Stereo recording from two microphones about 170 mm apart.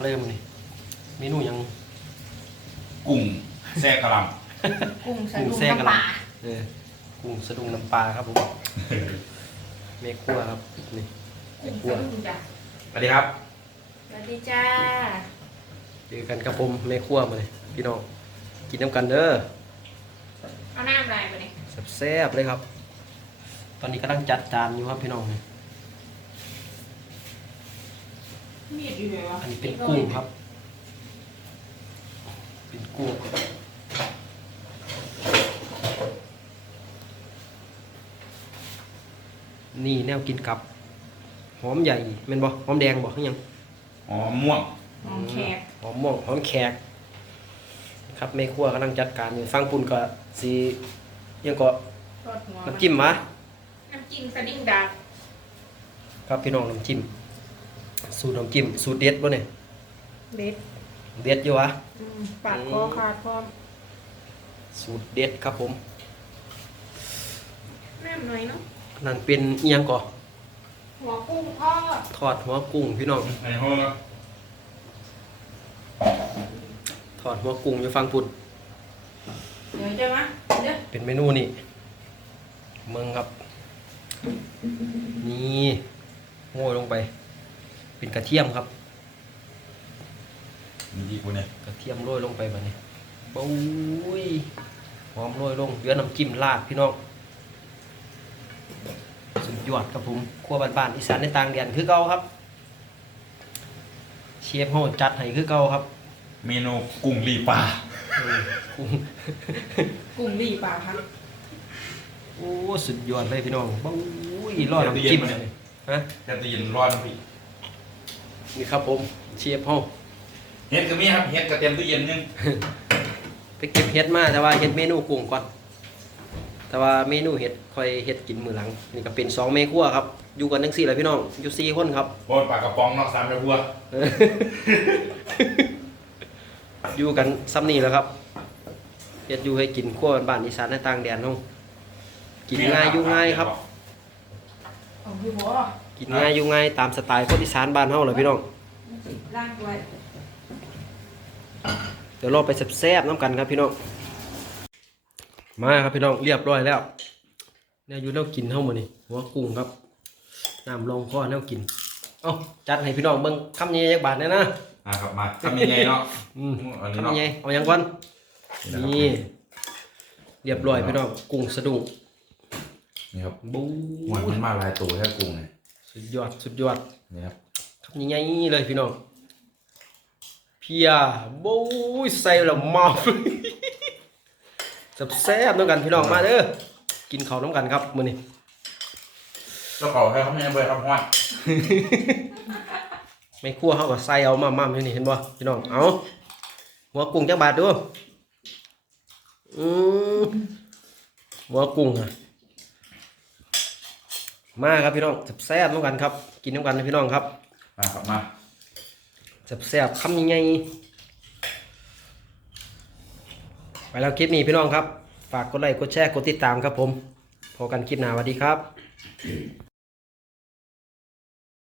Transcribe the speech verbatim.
เริ่มนี่เมนูยังกุ้งแซ่กะหล่ำกุ้งสะดุ้งน้ำปลาเออกุ้งสะดุ้งน้ำปลาครับผมเมฆคั่วครับนี่เมฆคั่วสวัสดีครับสวัสดีจ้าเจอกันกับผมเมฆคั่วมาเลยพี่น้องกินน้ำกันเด้อเอาน้ำอะไรไปเนี่ยแซ่บๆเลยครับตอนนี้กำลังจัดจานอยู่ครับพี่น้องอันนี้เป็นกุ้งครับเป็นกุ้งนี่แนวกินกับหอมใหญ่เป็นบ่หอมแดงบ่ข้างยังหอมม่วงหอมแขกหอมม่วงหอมแขกครับแม่ครัวกำลังจัดการอยู่ฟังปุ่นก็สียังก็น้ำจิ้มมะน้ำจิ้มสดิ้งดาบครับพี่น้องน้ำจิ้มสูตรน้ำจิ้มสูตรเด็ดบ่เนี่ยเด็ดเด็ดอยู่วะปาดคอขาดพร้อมสูตรเด็ดครับผมน้ำหน่อยเนาะนั่นเป็นเอียงก่อหัวกุ้งทอดทอดหัวกุ้งพี่น้องในห้องทอดหัวกุ้งอยู่ฟังปุ่นเดี๋ยวจะมาเดี๋ยวเป็นเมนูนี่เมืองครับนี่โง่ลงไปเป็นกระเทียมครับนี่ดีกว่าเนี่ยกระเทียมโรยลงไปแบบนี้ปุ้ยหอมโรยลงเยอะน้ำจิ้มราดพี่น้องสุดยอดครับผมครัวบ้านๆอีสานในต่างแดนคือเก่าครับเชฟเขาจัดให้คือเก่าครับเมนูกุ้งลีปลากุ้งกุ้งลีปลาครับโอ้สุดยอดเลยพี่น้องปุ้ยรอดน้ำจิ้มเลยฮะจะตีนร้อนพี่นี่ครับผมเชฟเขาเฮ็ดก็มีครับเฮ็ดกระเทียมตู้เย็นนึงไปเก็บเฮ็ดมาแต่ว่าเฮ็ดเมนูกุ้งก่อนแต่ว่าเมนูเฮ็ดค่อยเฮ็ดกินมื้อหลังนี่ก็เป็นสองแม่ครัวครับอยู่กันทั้งสี่เลยพี่น้องอยู่สี่คนครับโอ้ปลากระป๋องนอกสามแม่ครัวอยู่กันซ้ำนี่แหละครับเฮ็ดอยู่ให้กินครัวบ้านอีสานในต่างแดนเฮากินง่ายอยู่ง่ายครับกินง่ายอยู่ง่ายตามสไตล์คนอีสานบ้านเฮาเลยพี่น้องเดี๋ยวเราไปแซ่บๆน้ำกันครับพี่น้องมาครับพี่น้องเรียบร้อยแล้วเนี่ยอยู่แนวกินเท่ามานี่หัวกุ้งครับน้ำลงข้อแนวกินเอ้าจัดให้พี่น้องเบิ่งคำใหญ่ยักบาทเนี่ยนะอ่าครับมาคำใหญ่เนาะคำใหญ่เอาอย่างก่อนนี่เรียบร้อยพี่น้องกุ้งสะดุ้งนี่ครับบู๊หวานมันมาลายตัวแค่กุ้งเลยสุดยอดสุดยอดนี่ครับคำใหญ่เลยพี่น้องเพียบู๊ใส่แล้วมาแซ่บๆน้ำกันพี่น้องมาเด้อกินข้าวน้ำกันครับมื้อนี้แล้วข้าวให้เขาไม่ได้ครับห้อยไม่คั่วเขาก็ใส่เอามาๆนี่เห็นบ่พี่น้องเอาหัวกุ้งจักบาทดูอือหัวกุ้งอ่ะมาครับพี่น้องแซ่บๆน้ำกันครับกินน้ำกันนะพี่น้องครับมาครับมาแซ่บๆคำยังไงไปแล้วคลิปนี้พี่น้องครับฝากกดไลค์กดแชร์กดติดตามครับผมพบกันคลิปหน้าสวัสดีครับ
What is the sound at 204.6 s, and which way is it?
A man's voice, 10° left (ahead or behind).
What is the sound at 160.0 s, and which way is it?
Cutlery, centre (ahead or behind).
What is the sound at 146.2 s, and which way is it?
Speech, centre (ahead or behind).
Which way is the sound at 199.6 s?
15° left (ahead or behind).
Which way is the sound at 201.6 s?
15° left (ahead or behind).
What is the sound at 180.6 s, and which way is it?
A man's voice, 10° left (ahead or behind).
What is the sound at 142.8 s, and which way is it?
A man's voice, 10° left (ahead or behind).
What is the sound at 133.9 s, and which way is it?
A man's voice, 10° left (ahead or behind).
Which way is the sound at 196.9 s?
15° left (ahead or behind).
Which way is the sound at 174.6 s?
5° left (ahead or behind).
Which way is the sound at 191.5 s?
5° left (ahead or behind).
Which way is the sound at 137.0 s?
5° left (ahead or behind).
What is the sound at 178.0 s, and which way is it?
A man's voice, 10° left (ahead or behind).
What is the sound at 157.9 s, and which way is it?
Speech, 5° left (ahead or behind).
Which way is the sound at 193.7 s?
15° left (ahead or behind).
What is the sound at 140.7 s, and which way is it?
A man's voice, 10° left (ahead or behind).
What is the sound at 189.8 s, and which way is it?
Speech, 5° right (ahead or behind).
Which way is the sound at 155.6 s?
10° left (ahead or behind).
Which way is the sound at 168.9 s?
Centre (ahead or behind).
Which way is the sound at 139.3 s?
5° left (ahead or behind).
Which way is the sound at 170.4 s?
Centre (ahead or behind).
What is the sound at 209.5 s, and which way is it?
A man's voice, 10° left (ahead or behind).